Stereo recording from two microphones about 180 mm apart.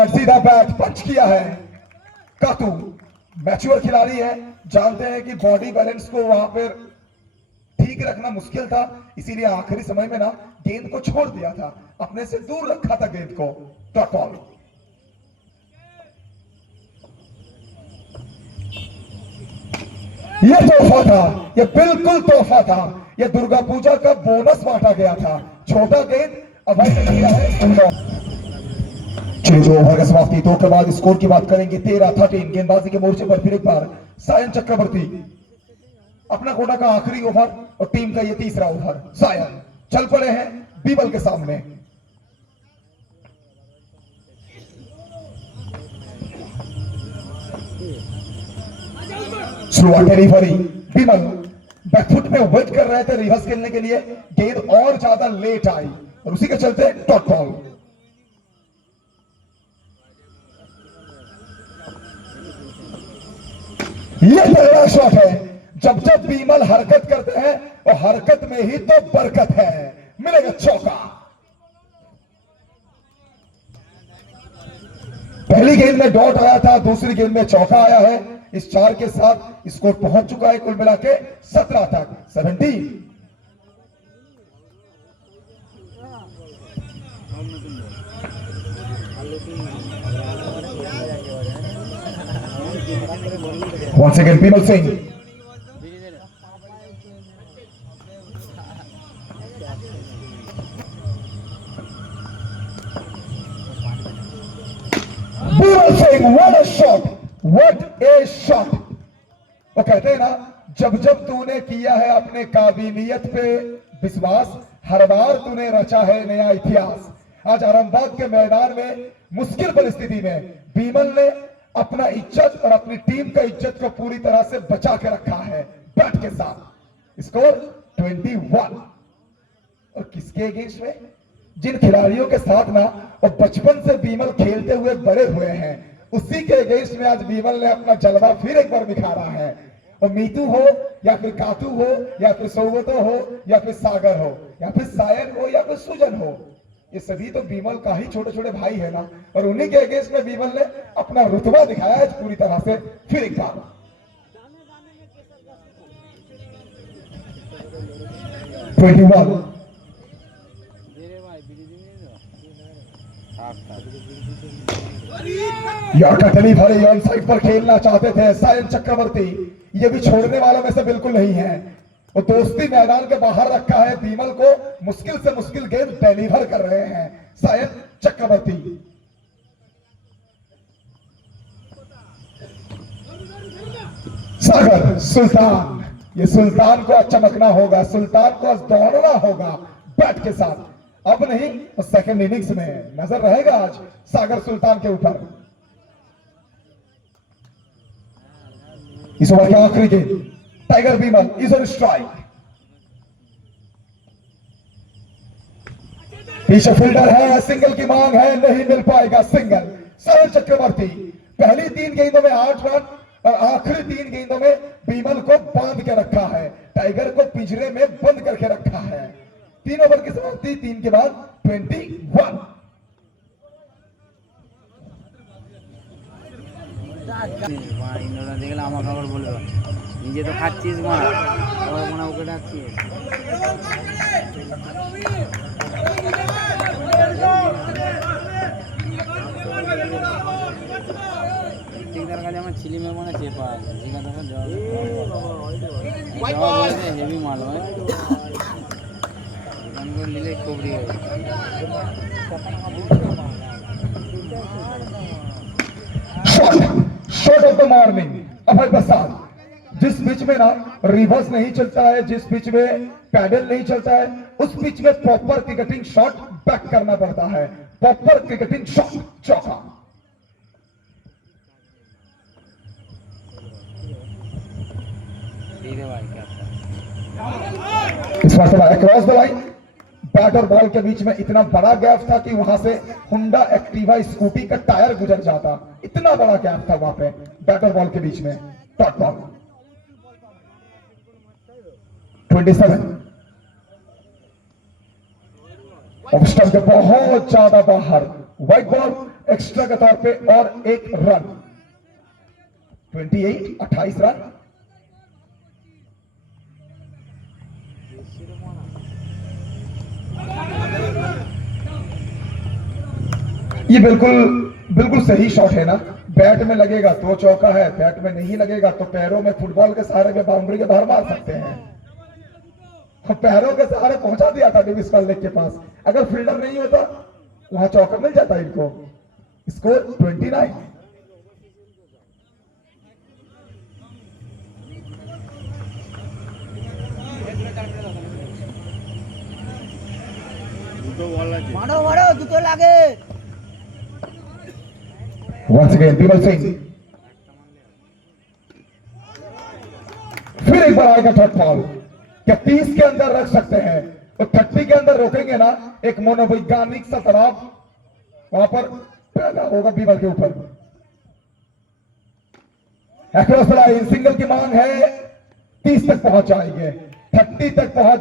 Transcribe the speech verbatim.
सीधा बैट पंच किया है। कातू मैच्योर खिलाड़ी है, जानते हैं कि बॉडी बैलेंस को वहां पर ठीक रखना मुश्किल था, इसीलिए आखिरी समय में ना गेंद को छोड़ दिया था, अपने से दूर रखा था गेंद को। Dot ball. ये तोहफा था, ये बिल्कुल तोहफा था, ये दुर्गा पूजा का बोनस बांटा गया था। छोटा गेंद अभय ने किया है। चलिए ओवर का समाप्ति, दो के बाद स्कोर की बात करेंगे। तेरह थर्टीन गेंदबाजी के मोर्चे पर फिर एक बार सायन चक्रवर्ती अपना कोटा का आखिरी ओवर और टीम का ये तीसरा ओवर। सायन चल पड़े हैं बीबल के सामने। शुरुआत डिलीवरी, बीबल बैकफुट में वेट कर रहे थे रिवर्स खेलने के लिए, गेंद और ज्यादा लेट आई और उसी के चलते डॉट बॉल। ये पहला शॉट है। जब जब बीमल हरकत करते हैं और हरकत में ही तो बरकत है, मिलेगा चौका। पहली गेंद में डॉट आया था, दूसरी गेंद में चौका आया है। इस चार के साथ स्कोर पहुंच चुका है कुल मिला के सत्रह तक, सत्रह। Once again, Bimal Singh. Bimal Singh, what a shot! What a shot! वो कहते हैं ना, जब जब तूने किया है अपने काबिलियत पे विश्वास, हर बार तूने रचा है नया इतिहास। आज आरामबाग के मैदान में मुश्किल परिस्थिति में बीमल ने अपना इज्जत और अपनी टीम का इज्जत को पूरी तरह से बचा के रखा है बैट के साथ। स्कोर इक्कीस। और किसके अगेंस्ट में? जिन खिलाड़ियों के साथ ना और बचपन से बीमल खेलते हुए बड़े हुए हैं, उसी के अगेंस्ट में आज बीमल ने अपना जलवा फिर एक बार दिखाया है। और मीतू हो या फिर कातू हो या फिर सौगतो हो या फिर सागर हो या फिर सायन हो या फिर सुजन हो, ये सभी तो बीमल का ही छोटे छोटे भाई है ना, और उन्हीं के अगेंस्ट में बीमल ने अपना रुतबा दिखाया है पूरी तरह से फिर एक बार। इक्कीस। कटली भरी ऑन साइड पर खेलना चाहते थे सायन चक्रवर्ती, ये भी छोड़ने वालों में से बिल्कुल नहीं है। वो दोस्ती मैदान के बाहर रखा है, बीमल को मुश्किल से मुश्किल गेंद डिलीवर कर रहे हैं सायन चक्रवर्ती। सागर सुल्तान, ये सुल्तान को चमकना होगा, सुल्तान को दौड़ना होगा बैट के साथ। अब नहीं, सेकंड इनिंग्स में नजर रहेगा आज सागर सुल्तान के ऊपर। इस ओवर का आखिरी गेंद, tiger Bimal is on strike. पीछे फील्डर है, सिंगल की मांग है, नहीं मिल पाएगा सिंगल। सरल चक्रवर्ती पहली तीन गेंदों में आठ रन और आखिरी तीन गेंदों में बीमल को बांध के रखा है, टाइगर को पिंजरे में बंद करके रखा है। तीन ओवर की समाप्ति, तीन के बाद इक्कीस। দেখলে আমাকে আবার বলবে নিজে তো খাচ্ছিস মা, আবার মনে ওকে ডাকছিস। ঠিকঠাক কাজে আমার ছিলি মেয়ে মনে চেপা আছে, জিজ্ঞাসা করে জবাব হেভি মাল হয়, দোকান করে নিলে কবরি হবে। शॉट ऑफ द मॉर्निंग अभय प्रसाद। जिस पिच में ना रिवर्स नहीं चलता है, जिस पिच में पैडल नहीं चलता है, उस पिच में प्रॉपर क्रिकेटिंग शॉट बैक करना पड़ता है, प्रॉपर क्रिकेटिंग शॉट। चौका इस बार थोड़ा क्रॉस द लाइन, बैट और बॉल के बीच में इतना बड़ा गैप था कि वहां से होंडा एक्टिवा स्कूटी का टायर गुजर जाता, इतना बड़ा गैप था वहां पे बैट और बॉल के बीच में। डॉट बॉल सत्ताईस ऑफ स्टंप के बहुत ज्यादा बाहर, वाइड बॉल एक्स्ट्रा के तौर पे और एक रन। अट्ठाईस अट्ठाईस रन। ये बिल्कुल बिल्कुल सही शॉट है ना, बैट में लगेगा तो चौका है, बैट में नहीं लगेगा तो पैरों में फुटबॉल के सहारे में बाउंड्री के बाहर मार सकते हैं। पैरों के सहारे पहुंचा दिया था डेविस लेग के पास, अगर फील्डर नहीं होता वहां चौका मिल जाता इनको। स्कोर उनतीस। मारो मारो दुतो लागे। Once again, Bimal Singh. फिर एक बार आएगा थर्ड बॉल। क्या तीस के अंदर रख सकते हैं तो तीस के अंदर रोकेंगे ना, एक मनोवैज्ञानिक सा तनाव वहां पर पैदा होगा बीमल के ऊपर। एक्रोस लाइन, सिंगल की मांग है, तीस तक पहुंच जाएंगे, तीस तक पहुंच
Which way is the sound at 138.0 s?
60° left (ahead or behind).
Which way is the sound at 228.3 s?
5° right (ahead or behind).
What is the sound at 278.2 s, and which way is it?
A man's voice, 75° left (ahead or behind).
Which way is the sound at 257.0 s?
70° left (ahead or behind).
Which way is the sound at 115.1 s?
65° left (ahead or behind).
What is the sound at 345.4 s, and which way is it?
Speech, 65° left (ahead or behind).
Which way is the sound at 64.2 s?
60° left (ahead or behind).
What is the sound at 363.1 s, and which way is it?
A man's voice, 75° left (ahead or behind).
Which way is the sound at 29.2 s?
50° left (ahead or behind).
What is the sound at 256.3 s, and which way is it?
Roar, 90° left.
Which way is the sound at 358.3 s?
75° left (ahead or behind).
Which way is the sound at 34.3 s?
55° left (ahead or behind).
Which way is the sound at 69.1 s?
55° left (ahead or behind).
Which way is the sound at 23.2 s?
55° left (ahead or behind).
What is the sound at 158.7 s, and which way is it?
Speech, 55° left (ahead or behind).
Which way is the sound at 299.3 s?
70° left (ahead or behind).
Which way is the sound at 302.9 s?
70° left (ahead or behind).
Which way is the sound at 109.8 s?
60° left (ahead or behind).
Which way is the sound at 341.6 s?
40° right (ahead or behind).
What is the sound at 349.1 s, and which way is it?
Run, 35° left (ahead or behind).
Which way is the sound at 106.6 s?
55° left (ahead or behind).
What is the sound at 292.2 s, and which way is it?
A man's voice, 75° left (ahead or behind).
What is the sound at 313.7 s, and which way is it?
A man's voice, 65° left (ahead or behind).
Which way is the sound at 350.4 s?
70° left (ahead or behind).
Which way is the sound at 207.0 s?
60° left (ahead or behind).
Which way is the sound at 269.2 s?
65° left (ahead or behind).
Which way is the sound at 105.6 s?
55° left (ahead or behind).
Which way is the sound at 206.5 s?
65° left (ahead or behind).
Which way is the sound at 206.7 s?
55° left (ahead or behind).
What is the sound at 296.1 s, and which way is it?
A man's voice, 70° left (ahead or behind).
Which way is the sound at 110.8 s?
60° left (ahead or behind).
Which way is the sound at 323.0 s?
70° left (ahead or behind).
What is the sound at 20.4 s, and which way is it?
A man's voice, 60° left (ahead or behind).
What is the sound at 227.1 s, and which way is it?
Speech, 60° right (ahead or behind).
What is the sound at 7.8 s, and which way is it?
A man's voice, 55° left (ahead or behind).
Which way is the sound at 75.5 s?
60° left (ahead or behind).